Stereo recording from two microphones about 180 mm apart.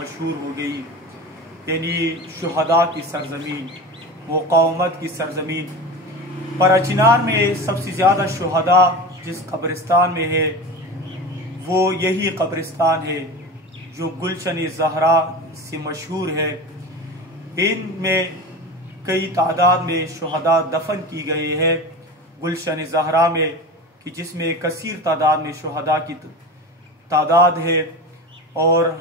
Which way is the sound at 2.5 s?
15° right (ahead or behind).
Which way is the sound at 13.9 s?
15° right (ahead or behind).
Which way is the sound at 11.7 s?
15° right (ahead or behind).